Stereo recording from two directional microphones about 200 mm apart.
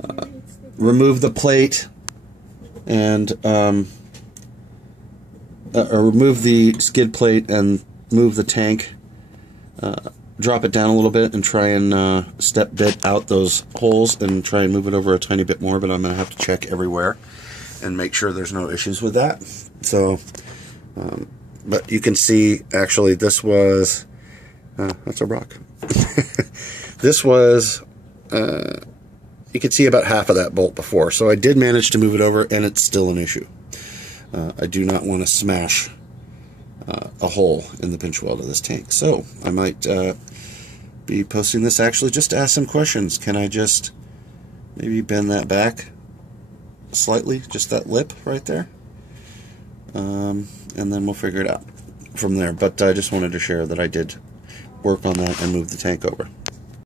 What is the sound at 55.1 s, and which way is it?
Speech, 30° right (ahead or behind).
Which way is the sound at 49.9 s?
40° right (ahead or behind).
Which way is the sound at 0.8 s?
30° right (ahead or behind).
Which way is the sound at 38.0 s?
55° right (ahead or behind).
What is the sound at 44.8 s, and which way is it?
Speech, 40° right (ahead or behind).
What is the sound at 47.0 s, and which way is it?
Speech, 45° right (ahead or behind).